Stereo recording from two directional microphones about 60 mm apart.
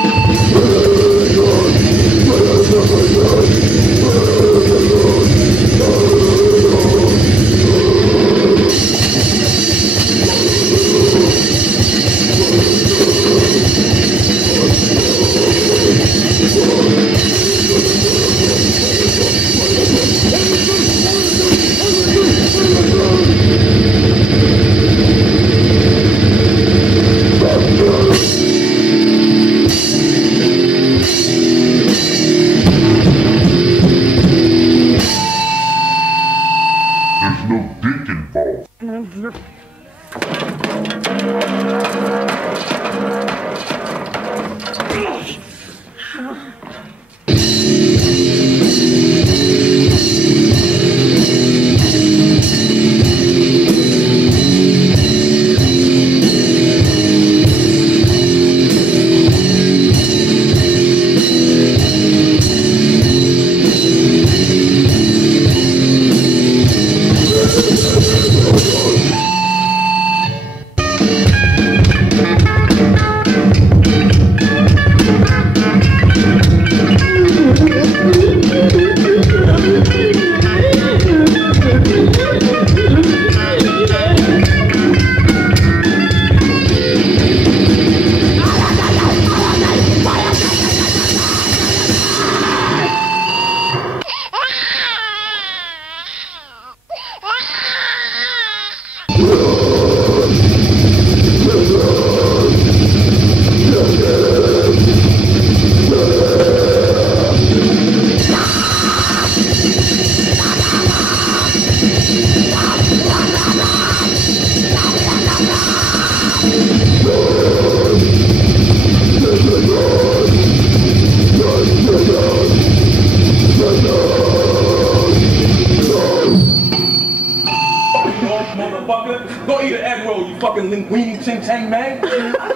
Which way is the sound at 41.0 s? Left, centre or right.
Right.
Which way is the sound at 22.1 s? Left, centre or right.
Centre.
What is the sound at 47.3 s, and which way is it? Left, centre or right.
Music, right.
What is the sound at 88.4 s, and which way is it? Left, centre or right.
Music, centre.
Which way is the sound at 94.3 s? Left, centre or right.
Centre.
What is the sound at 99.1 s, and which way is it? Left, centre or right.
Music, centre.